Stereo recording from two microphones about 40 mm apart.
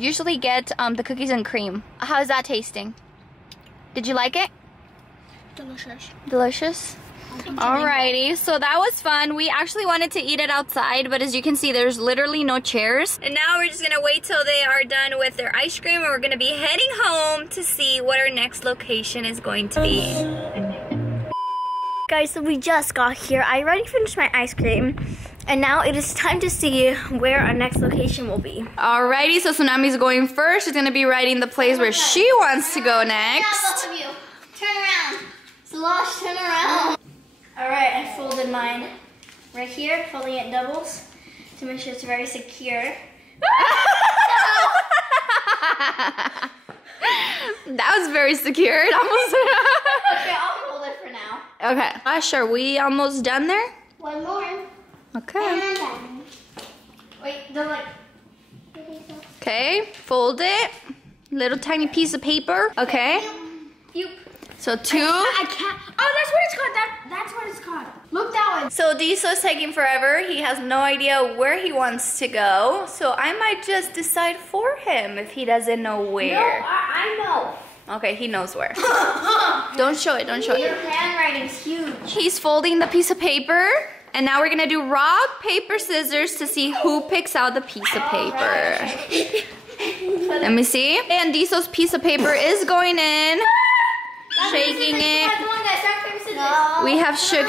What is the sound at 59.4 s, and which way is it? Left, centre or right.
A woman's voice, centre.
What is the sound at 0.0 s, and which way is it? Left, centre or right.
A woman's voice, left.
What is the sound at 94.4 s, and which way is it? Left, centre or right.
A woman's voice, centre.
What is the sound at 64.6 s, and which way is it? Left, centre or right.
A woman's voice, centre.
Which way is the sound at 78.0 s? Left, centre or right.
Centre.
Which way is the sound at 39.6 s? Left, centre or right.
Centre.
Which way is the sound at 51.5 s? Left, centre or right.
Centre.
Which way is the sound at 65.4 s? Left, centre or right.
Centre.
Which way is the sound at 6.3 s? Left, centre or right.
Centre.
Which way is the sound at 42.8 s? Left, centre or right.
Centre.